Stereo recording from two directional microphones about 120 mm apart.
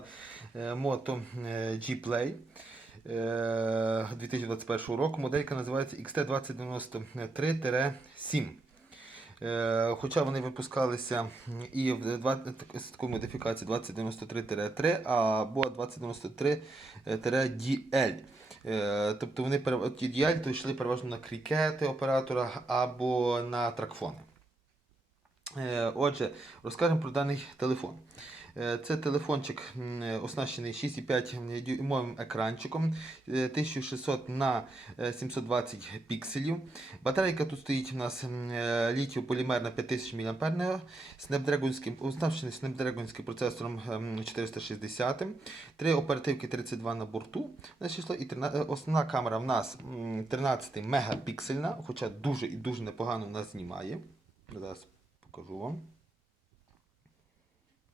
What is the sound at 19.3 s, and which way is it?
Speech, centre (ahead or behind).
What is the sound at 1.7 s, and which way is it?
Speech, 10° left (ahead or behind).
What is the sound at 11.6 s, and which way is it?
Speech, 10° right (ahead or behind).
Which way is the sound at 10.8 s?
10° left (ahead or behind).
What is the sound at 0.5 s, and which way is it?
Speech, 10° right (ahead or behind).